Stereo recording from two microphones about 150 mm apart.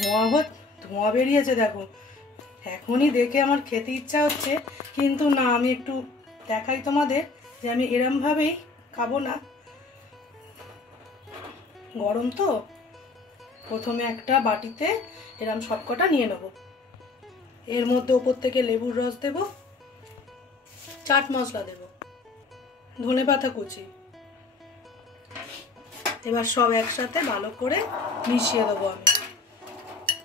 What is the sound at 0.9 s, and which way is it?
Speech, 60° left (ahead or behind).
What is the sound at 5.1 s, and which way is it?
Speech, 50° left (ahead or behind).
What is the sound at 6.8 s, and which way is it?
Speech, 25° left (ahead or behind).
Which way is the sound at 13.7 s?
55° left (ahead or behind).